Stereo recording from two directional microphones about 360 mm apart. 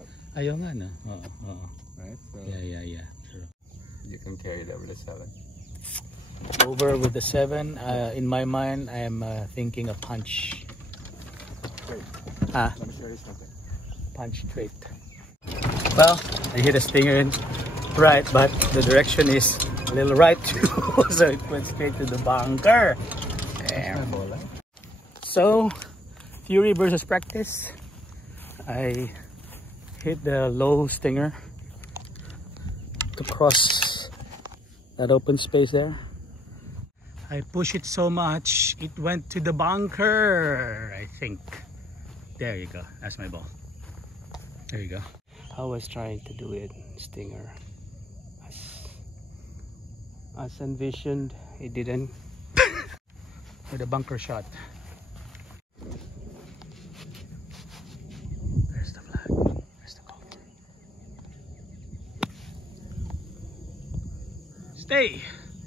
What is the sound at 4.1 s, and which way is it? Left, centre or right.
Speech, centre.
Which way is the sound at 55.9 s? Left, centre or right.
Centre.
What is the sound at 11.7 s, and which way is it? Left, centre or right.
Vehicle, centre.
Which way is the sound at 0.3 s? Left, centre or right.
Left.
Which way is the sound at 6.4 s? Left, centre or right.
Centre.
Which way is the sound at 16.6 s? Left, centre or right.
Centre.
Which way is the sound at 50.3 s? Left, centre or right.
Centre.